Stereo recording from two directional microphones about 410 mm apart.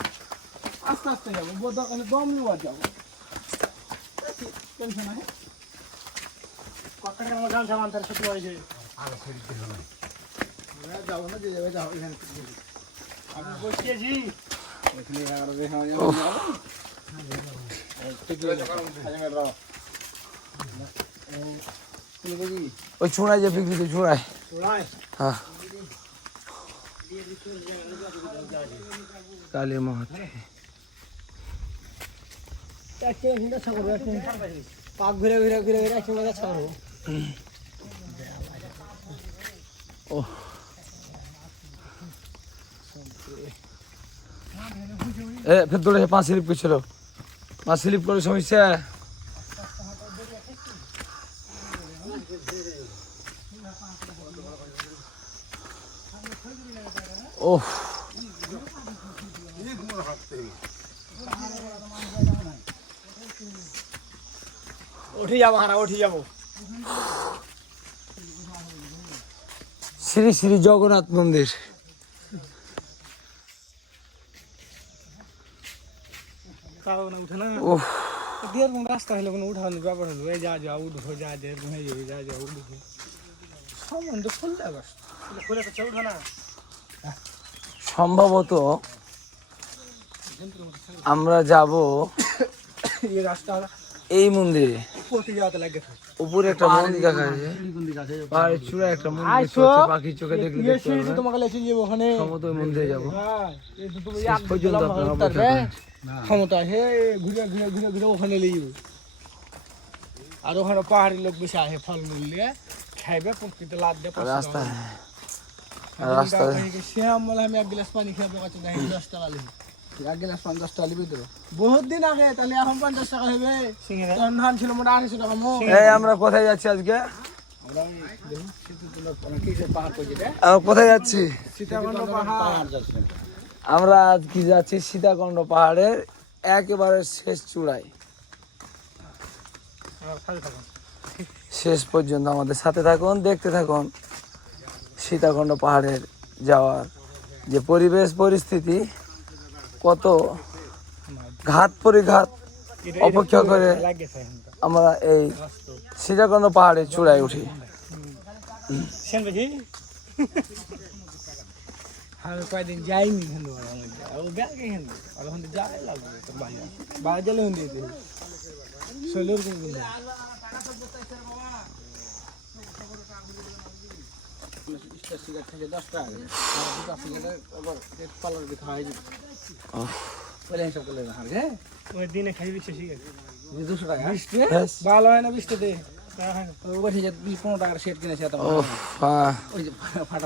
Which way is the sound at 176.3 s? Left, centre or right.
Centre.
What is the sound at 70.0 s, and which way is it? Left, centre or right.
Speech, centre.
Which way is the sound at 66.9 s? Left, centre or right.
Centre.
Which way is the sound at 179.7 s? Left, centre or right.
Centre.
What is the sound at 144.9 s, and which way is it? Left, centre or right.
Speech, centre.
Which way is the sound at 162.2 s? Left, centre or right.
Centre.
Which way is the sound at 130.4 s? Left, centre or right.
Centre.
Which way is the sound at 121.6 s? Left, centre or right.
Centre.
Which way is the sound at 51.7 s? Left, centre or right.
Centre.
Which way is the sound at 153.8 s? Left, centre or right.
Centre.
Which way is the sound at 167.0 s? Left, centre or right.
Centre.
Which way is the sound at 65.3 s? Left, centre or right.
Centre.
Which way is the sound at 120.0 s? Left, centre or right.
Centre.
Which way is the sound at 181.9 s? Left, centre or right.
Right.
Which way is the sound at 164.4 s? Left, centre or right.
Centre.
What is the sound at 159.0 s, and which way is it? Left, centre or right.
Speech, centre.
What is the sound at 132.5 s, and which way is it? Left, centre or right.
Speech, centre.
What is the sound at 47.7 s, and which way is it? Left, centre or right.
Speech, centre.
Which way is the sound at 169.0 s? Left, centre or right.
Centre.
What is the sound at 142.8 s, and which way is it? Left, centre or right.
Speech, centre.